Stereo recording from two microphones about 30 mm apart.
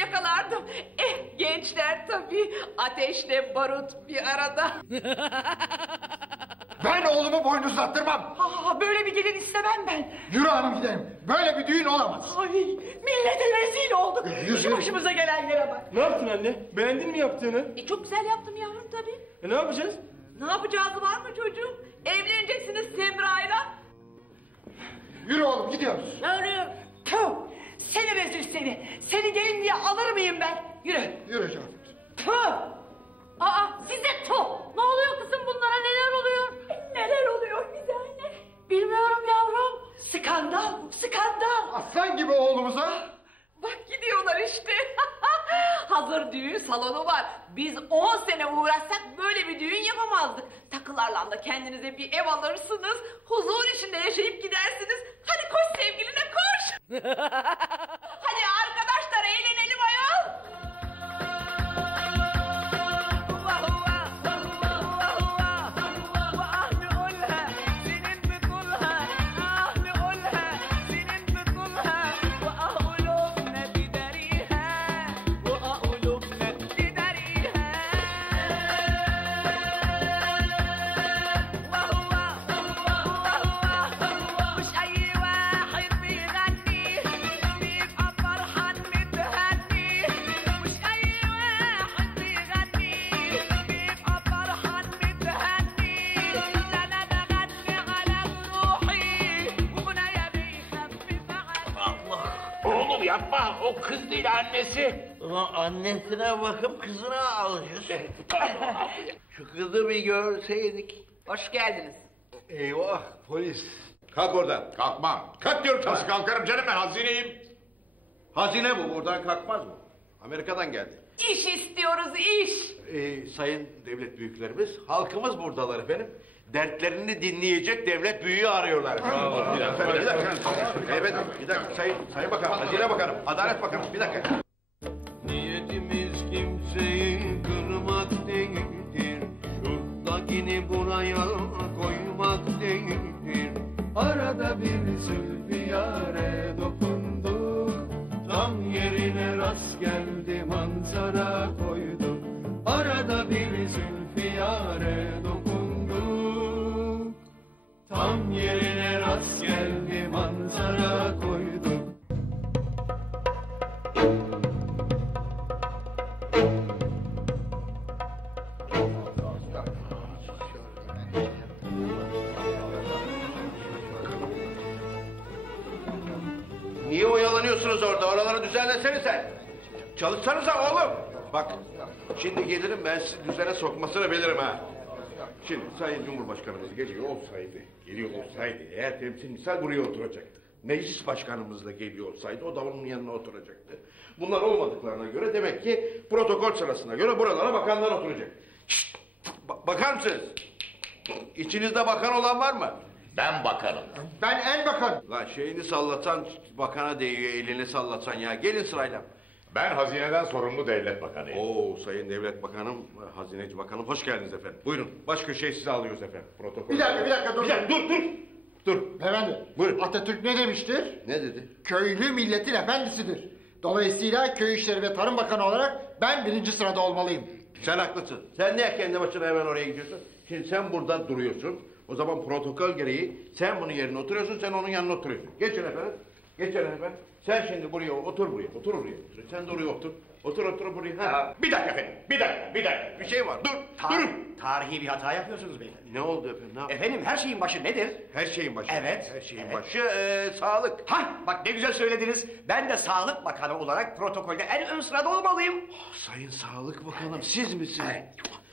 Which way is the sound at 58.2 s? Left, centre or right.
Right.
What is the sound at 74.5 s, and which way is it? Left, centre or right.
Music, right.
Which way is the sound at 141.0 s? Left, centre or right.
Right.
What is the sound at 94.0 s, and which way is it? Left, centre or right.
Music, right.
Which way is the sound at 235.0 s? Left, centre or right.
Right.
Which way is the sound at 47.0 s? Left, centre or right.
Right.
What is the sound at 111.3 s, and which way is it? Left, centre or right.
A man's voice, right.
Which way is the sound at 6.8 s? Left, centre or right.
Right.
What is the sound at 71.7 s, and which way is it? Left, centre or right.
Music, right.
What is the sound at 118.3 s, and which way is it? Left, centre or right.
A woman's voice, right.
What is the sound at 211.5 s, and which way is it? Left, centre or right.
A man's voice, right.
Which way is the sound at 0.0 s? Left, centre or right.
Right.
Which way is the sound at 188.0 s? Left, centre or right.
Right.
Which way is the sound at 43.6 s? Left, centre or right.
Right.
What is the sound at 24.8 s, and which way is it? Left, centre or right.
A man's voice, right.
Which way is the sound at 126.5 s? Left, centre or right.
Right.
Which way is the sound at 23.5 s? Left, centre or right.
Right.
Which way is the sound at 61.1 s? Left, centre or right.
Right.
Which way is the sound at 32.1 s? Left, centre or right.
Right.